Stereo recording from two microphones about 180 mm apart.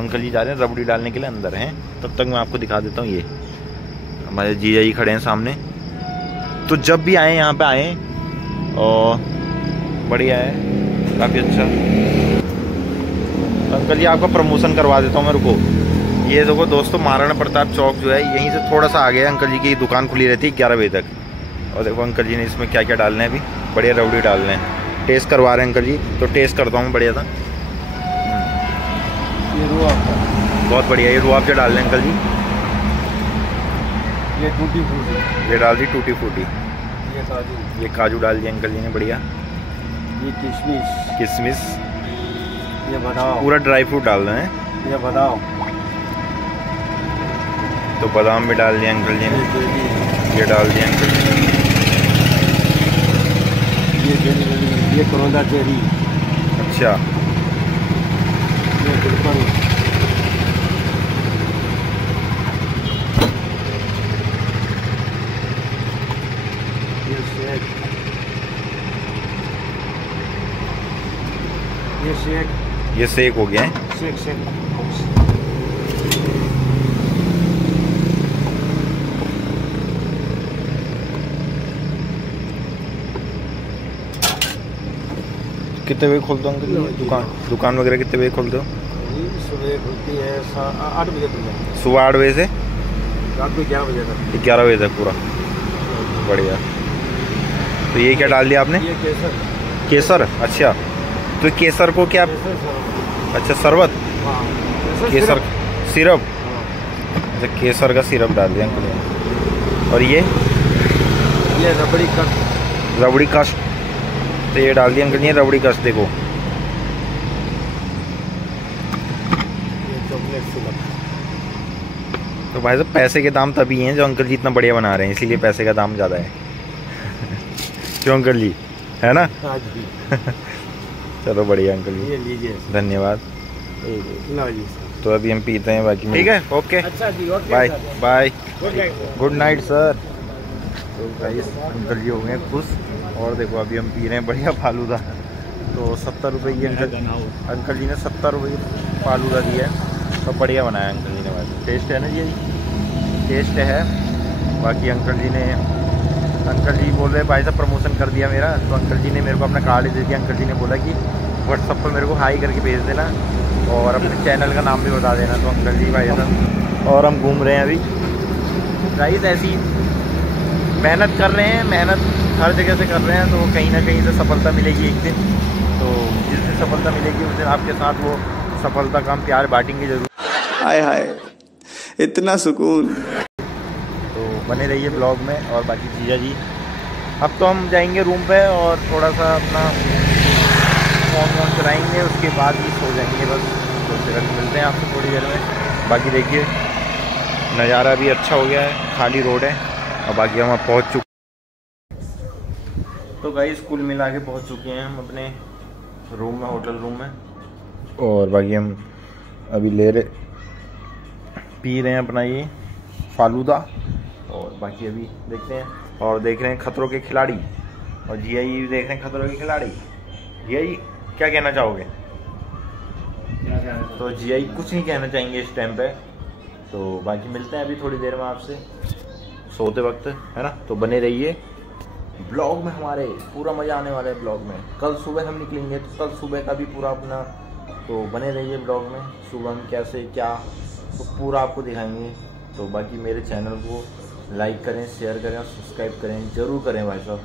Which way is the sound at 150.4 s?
25° right (ahead or behind).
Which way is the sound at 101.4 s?
10° right (ahead or behind).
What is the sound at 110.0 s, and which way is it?
Speech, 5° right (ahead or behind).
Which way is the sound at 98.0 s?
10° right (ahead or behind).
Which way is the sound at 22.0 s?
10° right (ahead or behind).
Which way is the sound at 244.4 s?
15° right (ahead or behind).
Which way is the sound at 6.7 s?
15° right (ahead or behind).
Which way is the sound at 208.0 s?
25° right (ahead or behind).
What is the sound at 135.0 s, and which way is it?
Speech, 10° right (ahead or behind).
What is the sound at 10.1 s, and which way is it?
Speech, 15° right (ahead or behind).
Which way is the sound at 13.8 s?
20° right (ahead or behind).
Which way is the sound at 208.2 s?
15° right (ahead or behind).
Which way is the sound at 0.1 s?
5° right (ahead or behind).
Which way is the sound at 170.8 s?
5° right (ahead or behind).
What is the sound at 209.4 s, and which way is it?
Speech, 25° right (ahead or behind).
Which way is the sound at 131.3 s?
10° right (ahead or behind).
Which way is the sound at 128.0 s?
Centre (ahead or behind).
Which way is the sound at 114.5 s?
5° right (ahead or behind).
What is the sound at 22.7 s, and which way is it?
Speech, 5° right (ahead or behind).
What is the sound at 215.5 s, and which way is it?
A man's voice, 10° right (ahead or behind).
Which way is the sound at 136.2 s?
10° right (ahead or behind).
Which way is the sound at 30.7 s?
15° right (ahead or behind).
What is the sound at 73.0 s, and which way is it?
Speech, 10° right (ahead or behind).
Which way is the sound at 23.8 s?
15° right (ahead or behind).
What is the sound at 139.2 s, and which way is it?
Speech, 10° left (ahead or behind).